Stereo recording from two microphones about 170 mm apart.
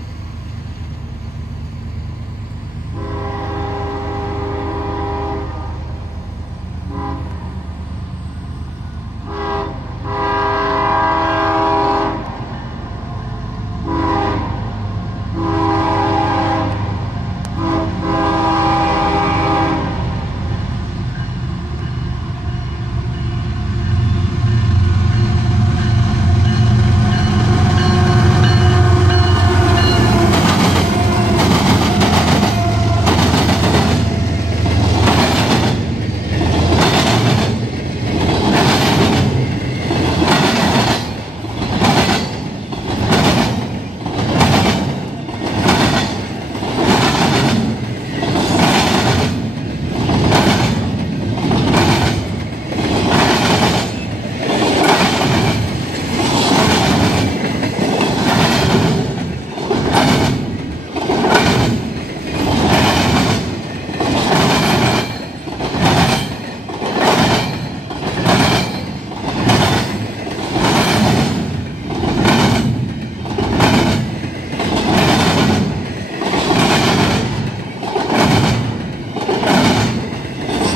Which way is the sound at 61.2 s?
5° right (ahead or behind).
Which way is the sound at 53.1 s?
5° right (ahead or behind).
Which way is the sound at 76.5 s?
5° right (ahead or behind).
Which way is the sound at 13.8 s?
15° right (ahead or behind).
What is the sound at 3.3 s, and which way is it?
Train, 15° right (ahead or behind).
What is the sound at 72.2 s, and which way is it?
Vehicle, 5° right (ahead or behind).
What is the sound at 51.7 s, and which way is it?
Mechanisms, 5° right (ahead or behind).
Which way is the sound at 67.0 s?
5° right (ahead or behind).